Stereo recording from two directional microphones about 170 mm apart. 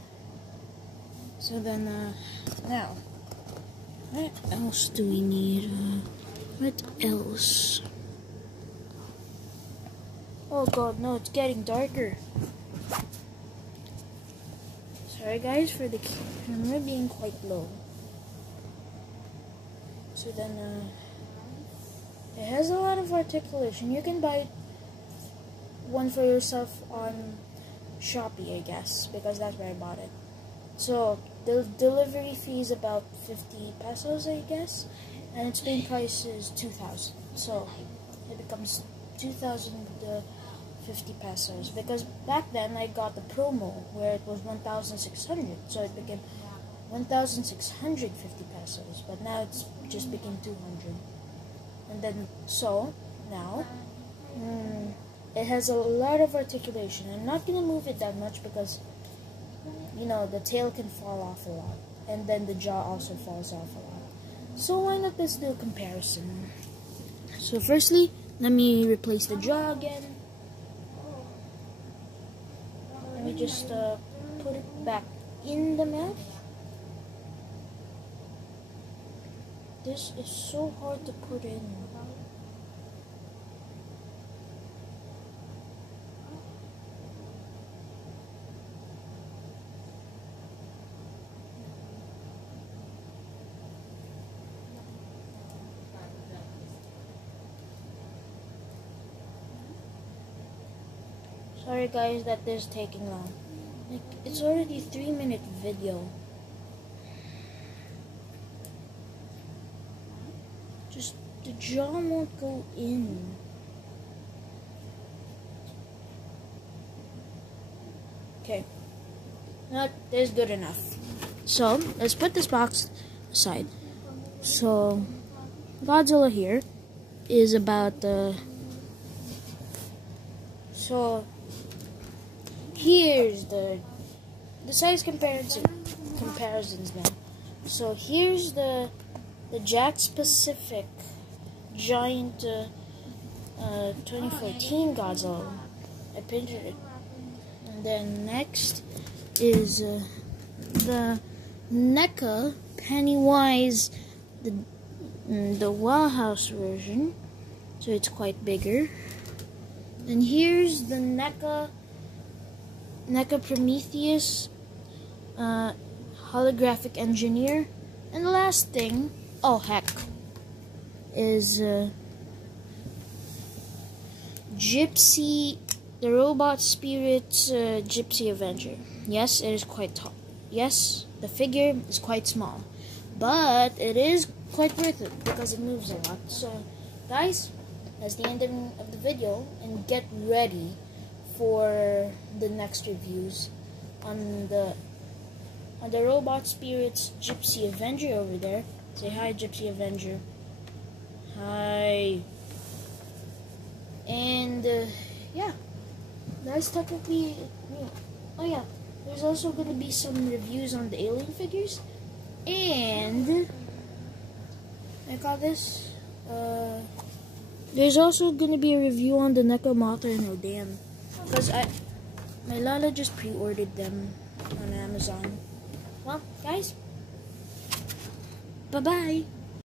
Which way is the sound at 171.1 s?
15° right (ahead or behind).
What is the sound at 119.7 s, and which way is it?
A woman's voice, 5° left (ahead or behind).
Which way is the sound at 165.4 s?
Centre (ahead or behind).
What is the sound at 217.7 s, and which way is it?
Speech, 20° left (ahead or behind).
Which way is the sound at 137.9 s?
20° left (ahead or behind).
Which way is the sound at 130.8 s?
15° left (ahead or behind).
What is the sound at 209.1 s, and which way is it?
A woman's voice, centre (ahead or behind).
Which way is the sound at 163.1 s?
Centre (ahead or behind).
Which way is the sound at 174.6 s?
Centre (ahead or behind).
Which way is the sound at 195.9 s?
35° left (ahead or behind).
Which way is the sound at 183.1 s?
10° left (ahead or behind).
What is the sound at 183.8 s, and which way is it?
Speech, 10° left (ahead or behind).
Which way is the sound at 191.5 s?
25° left (ahead or behind).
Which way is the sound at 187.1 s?
10° left (ahead or behind).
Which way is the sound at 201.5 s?
40° left (ahead or behind).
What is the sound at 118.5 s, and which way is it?
A woman's voice, 5° left (ahead or behind).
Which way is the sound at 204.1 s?
25° left (ahead or behind).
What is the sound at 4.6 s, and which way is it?
A woman's voice, 45° left (ahead or behind).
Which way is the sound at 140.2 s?
30° left (ahead or behind).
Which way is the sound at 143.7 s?
30° left (ahead or behind).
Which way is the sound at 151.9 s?
25° left (ahead or behind).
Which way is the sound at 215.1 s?
15° left (ahead or behind).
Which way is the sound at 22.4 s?
15° left (ahead or behind).